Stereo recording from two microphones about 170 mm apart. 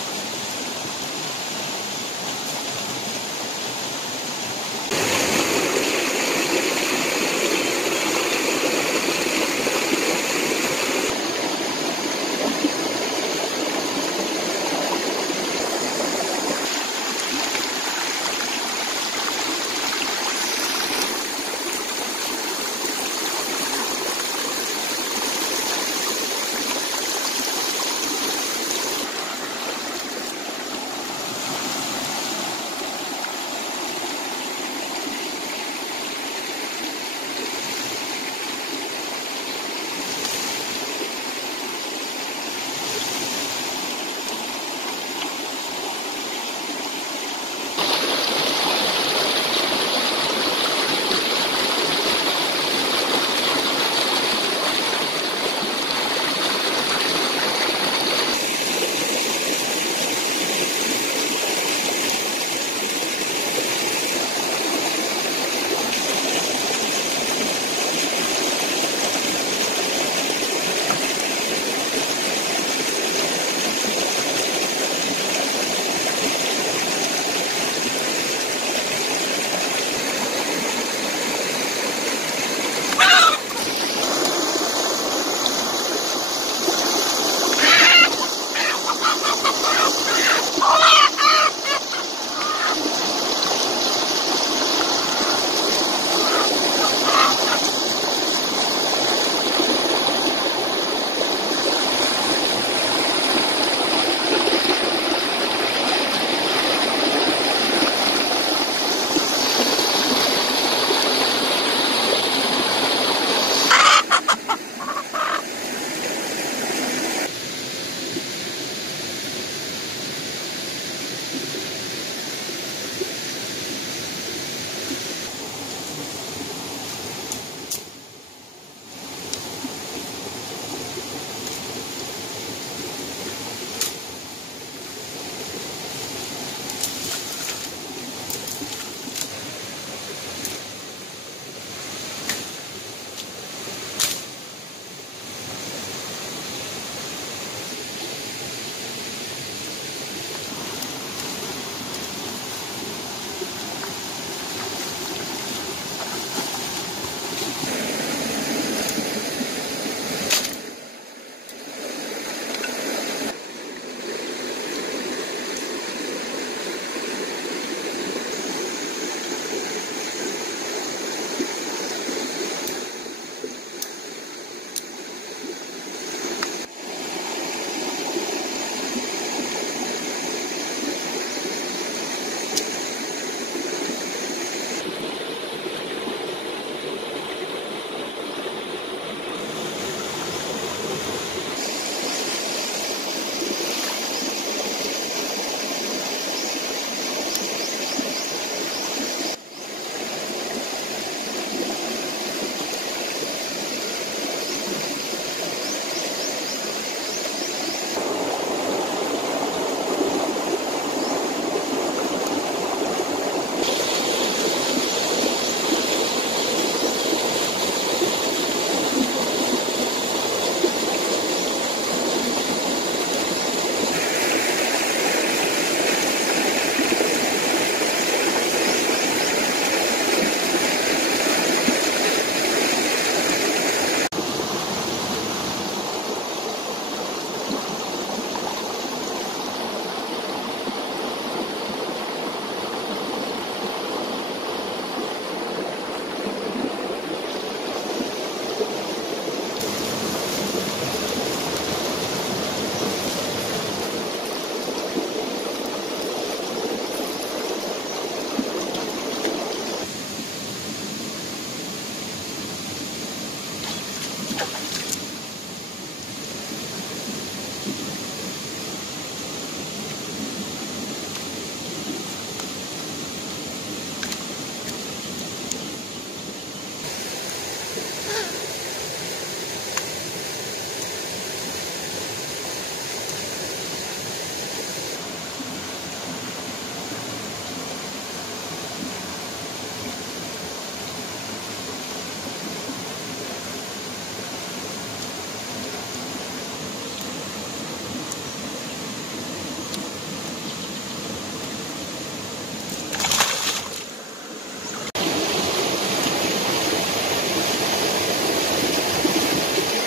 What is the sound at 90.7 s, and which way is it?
Chicken, 5° left (ahead or behind).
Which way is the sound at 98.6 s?
15° right (ahead or behind).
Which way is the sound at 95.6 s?
15° right (ahead or behind).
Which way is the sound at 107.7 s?
15° right (ahead or behind).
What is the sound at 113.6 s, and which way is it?
Chicken, centre (ahead or behind).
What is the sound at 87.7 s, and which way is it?
Chicken, 10° left (ahead or behind).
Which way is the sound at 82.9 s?
5° left (ahead or behind).